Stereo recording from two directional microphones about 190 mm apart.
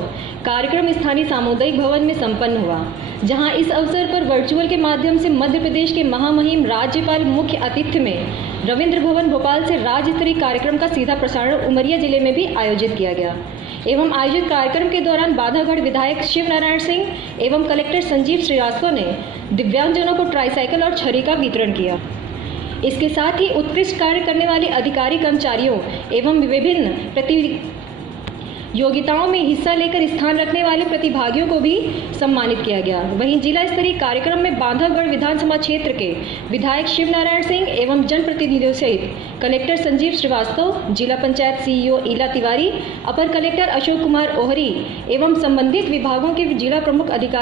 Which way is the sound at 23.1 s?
30° right (ahead or behind).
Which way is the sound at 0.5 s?
30° right (ahead or behind).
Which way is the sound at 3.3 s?
25° right (ahead or behind).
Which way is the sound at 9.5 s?
30° right (ahead or behind).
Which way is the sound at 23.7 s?
30° right (ahead or behind).